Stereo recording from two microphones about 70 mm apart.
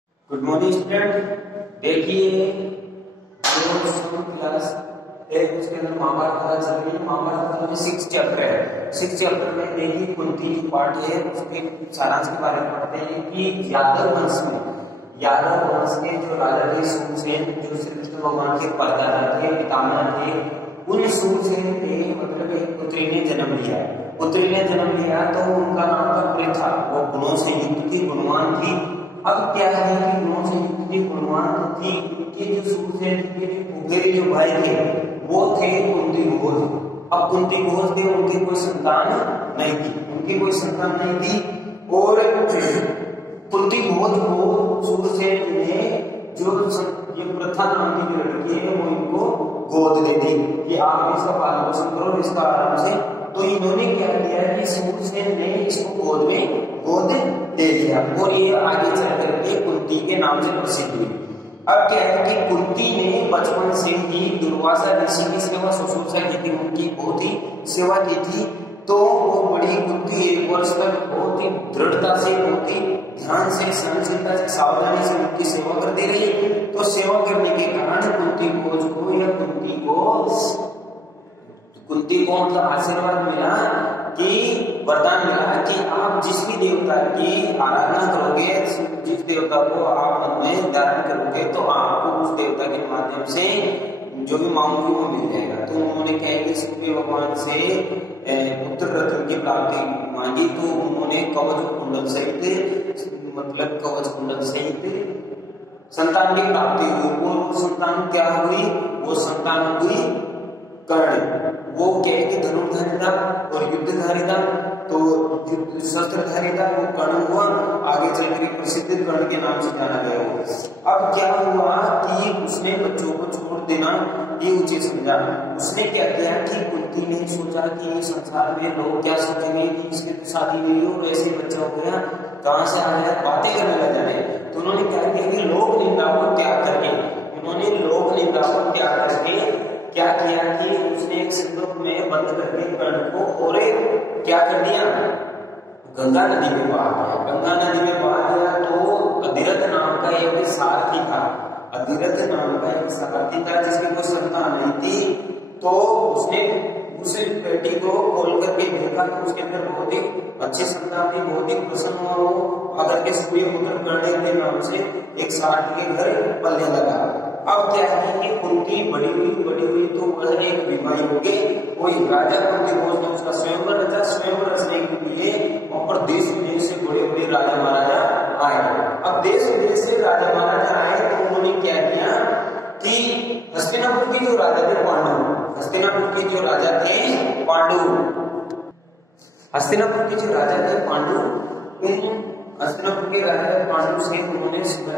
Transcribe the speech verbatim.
Good morning student. देखिए class एक उसके अंदर महाभारत कथा चल रही है। महाभारत में सिक्स चैप्टर है। सिक्स चैप्टर में देखिए कुंती जो पार्ट है उसके सारांश के बारे में पढ़ते हैं कि यादव वंश में यादव वंश के जो राजा थे सूरसेन, जो श्री कृष्ण भगवान के परदादा थे, पितामह थे, उन सूरसेन के मतलब एक पुत्री ने जन्म लिया। पुत्री ने जन्म लिया तो उनका नाम था पृथा। वो गुणों से युक्त थी, गुणवान थी। अब क्या है कि गुणों से युक्त थी, गुणवान थी कि जो सूरसेन के जो जो भाई थे वो थे कुंती घोष। अब कुंती घोष थे, उनकी कोई संतान नहीं थी, उनकी कोई संतान नहीं थी और कुंती घोष को सूरसेन ने जो ये प्रथा नाम की जो लड़की है वो इनको गोद दे दी कि आप इसका पालन पोषण करो, इसका आराम से। तो इन्होंने क्या किया कि सूरसेन ने इसको गोद में गोद दे दिया और ये आगे चल करके कुंती के नाम से प्रसिद्ध हुई। अब क्या है कि कुंती ने बचपन से ही दुर्वासा ऋषि की सेवा शुश्रूषा की थी, उनकी बहुत ही सेवा की थी। तो वो बड़ी कुंती एक वर्ष तक बहुत ही दृढ़ता से, बहुत ही ध्यान से, सहनशीलता से, सावधानी से उनकी सेवा करती रही। तो सेवा करने के कारण कुंती भोज को या कुंती को कुंती को मतलब आशीर्वाद मिला कि वरदान मिला कि आप जिस भी देवता की आराधना करोगे, जिस देवता को आप मन में धारण करोगे तो आपको उस देवता के माध्यम से जो भी मांगोगे वो मिल जाएगा। तो उन्होंने क्या है कि सूर्य भगवान से पुत्र रत्न की प्राप्ति मांगी। तो उन्होंने कवच कुंडल सहित मतलब कवच कुंडल सहित संतान की प्राप्ति हुई। वो संतान क्या हुई? वो संतान हुई कर्ण। वो क्या है कि धनुर्धारी था और युद्धधारी था, तो शस्त्रधारी था, वो कर्ण हुआ। आगे चलकर प्रसिद्ध कर्ण के नाम से जाना गया वो। अब क्या हुआ कि उसने बच्चों को छोड़ देना ये उचित समझा। उसने क्या किया कि कुंती ने सोचा कि संसार में लोग क्या सोचेंगे कि इसकी तो शादी नहीं हो, ऐसे बच्चा हो गया, कहाँ से आ गया, बातें करने लग जाने। तो उन्होंने क्या किया कि लोक निंदा को त्याग करके उन्होंने लोक निंदा को त्याग करके क्या किया कि उसने एक सिंदूक में बंद करके कर्ण को और क्या कर दिया, गंगा नदी में बहा दिया। गंगा नदी में बहा दिया तो अधिरथ नाम का एक सारथी था। अधिरथ नाम का एक सारथी था जिसकी कोई संतान नहीं थी। तो उसने उस बेटी को खोल करके देखा तो उसके अंदर बहुत ही अच्छी संतान थी, बहुत ही प्रसन्न हुआ। वो आकर के सूर्यपुत्र कर्ण के नाम से एक सारथी के घर पलने लगा। अब क्या है कि कुंती बड़ी हुई बड़ी हुई तो वह एक विवाही हो गई। कोई राजा कुंती घोष ने उसका स्वयंवर रचा। स्वयंवर रचने के लिए वहां पर देश विदेश से बड़े बड़े राजा महाराजा आए। अब देश विदेश से राजा महाराजा आए तो उन्होंने क्या किया कि हस्तिनापुर के जो राजा थे पांडु, हस्तिनापुर के जो राजा थे पांडु हस्तिनापुर के जो राजा थे पांडु उन हस्तिनापुर के राजा पांडु से उन्होंने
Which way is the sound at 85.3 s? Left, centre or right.
Left.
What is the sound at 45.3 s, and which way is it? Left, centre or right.
A man's voice, left.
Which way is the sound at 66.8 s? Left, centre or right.
Left.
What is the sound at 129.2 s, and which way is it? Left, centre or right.
A man's voice, left.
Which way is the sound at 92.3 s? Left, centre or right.
Left.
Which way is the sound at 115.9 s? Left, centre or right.
Left.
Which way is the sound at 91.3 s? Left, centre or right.
Left.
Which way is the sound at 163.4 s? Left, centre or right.
Left.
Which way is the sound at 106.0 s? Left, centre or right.
Left.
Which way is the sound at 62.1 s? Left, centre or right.
Left.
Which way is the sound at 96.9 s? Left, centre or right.
Left.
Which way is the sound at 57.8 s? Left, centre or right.
Left.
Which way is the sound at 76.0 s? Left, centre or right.
Left.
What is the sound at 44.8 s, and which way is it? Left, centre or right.
Music, left.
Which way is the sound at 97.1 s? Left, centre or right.
Left.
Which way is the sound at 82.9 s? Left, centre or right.
Left.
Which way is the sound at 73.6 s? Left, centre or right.
Left.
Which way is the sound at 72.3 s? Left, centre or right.
Left.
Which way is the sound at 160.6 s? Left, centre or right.
Left.